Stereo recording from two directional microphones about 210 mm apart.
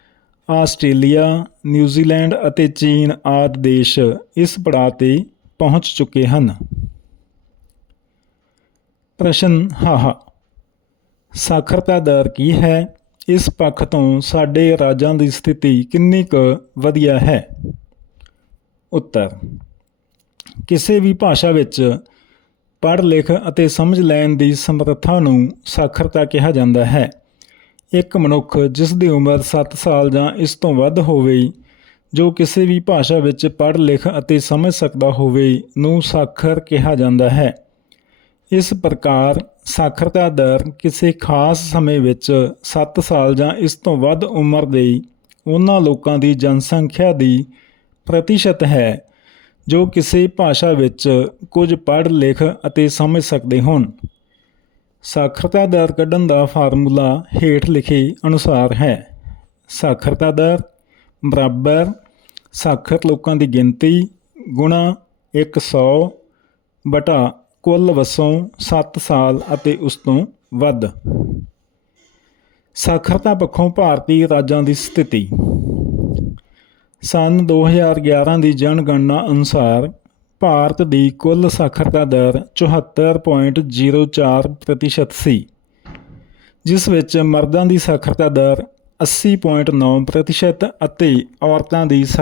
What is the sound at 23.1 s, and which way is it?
Speech, 50° left (ahead or behind).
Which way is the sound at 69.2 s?
45° left (ahead or behind).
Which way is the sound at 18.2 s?
45° left (ahead or behind).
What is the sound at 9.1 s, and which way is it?
Speech, 45° left (ahead or behind).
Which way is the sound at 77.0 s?
45° left (ahead or behind).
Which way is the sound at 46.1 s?
50° left (ahead or behind).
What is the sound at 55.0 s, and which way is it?
Speech, 50° left (ahead or behind).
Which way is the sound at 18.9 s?
40° left (ahead or behind).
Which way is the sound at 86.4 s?
45° left (ahead or behind).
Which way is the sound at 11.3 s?
50° left (ahead or behind).